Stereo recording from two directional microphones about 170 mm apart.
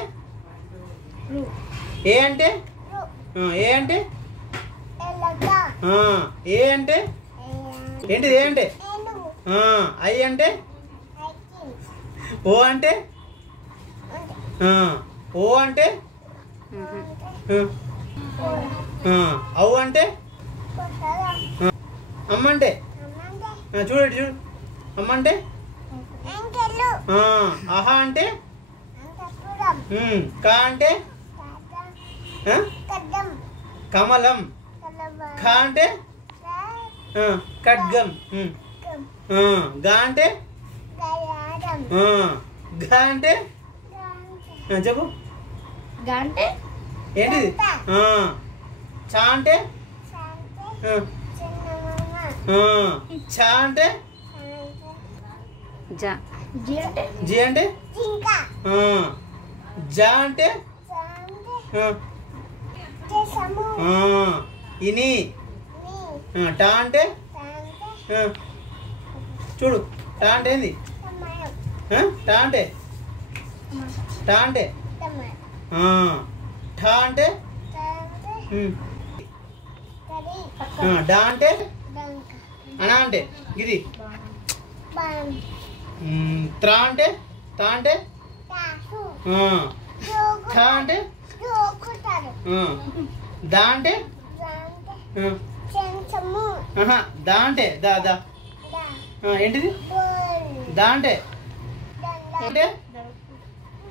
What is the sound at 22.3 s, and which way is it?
Speech, 50° right (ahead or behind).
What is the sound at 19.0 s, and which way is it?
Speech, 50° right (ahead or behind).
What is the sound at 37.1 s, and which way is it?
Speech, 50° right (ahead or behind).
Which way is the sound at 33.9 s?
50° right (ahead or behind).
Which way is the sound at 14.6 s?
50° right (ahead or behind).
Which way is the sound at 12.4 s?
50° right (ahead or behind).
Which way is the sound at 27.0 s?
50° right (ahead or behind).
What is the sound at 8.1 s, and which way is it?
Speech, 55° right (ahead or behind).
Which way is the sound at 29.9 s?
50° right (ahead or behind).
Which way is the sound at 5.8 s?
50° right (ahead or behind).